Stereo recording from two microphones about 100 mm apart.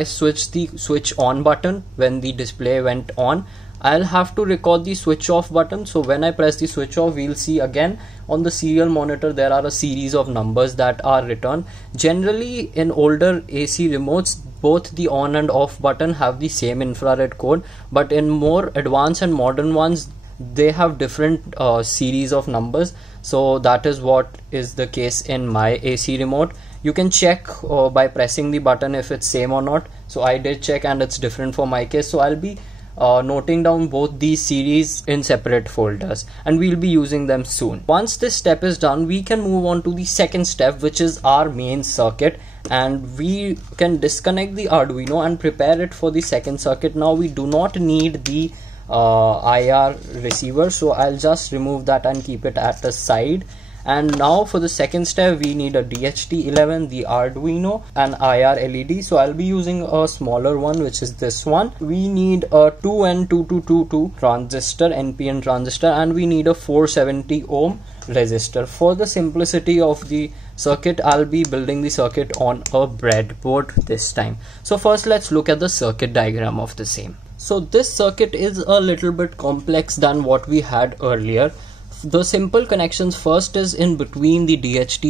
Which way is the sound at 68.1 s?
10° right (ahead or behind).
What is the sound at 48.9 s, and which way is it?
Speech, 40° right (ahead or behind).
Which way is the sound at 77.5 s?
45° right (ahead or behind).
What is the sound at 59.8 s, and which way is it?
Speech, 20° right (ahead or behind).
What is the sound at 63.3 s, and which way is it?
Speech, 10° left (ahead or behind).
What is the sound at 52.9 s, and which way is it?
Speech, 15° right (ahead or behind).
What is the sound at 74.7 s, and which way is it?
Speech, 20° right (ahead or behind).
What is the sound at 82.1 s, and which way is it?
Speech, 50° right (ahead or behind).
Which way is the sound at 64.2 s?
10° right (ahead or behind).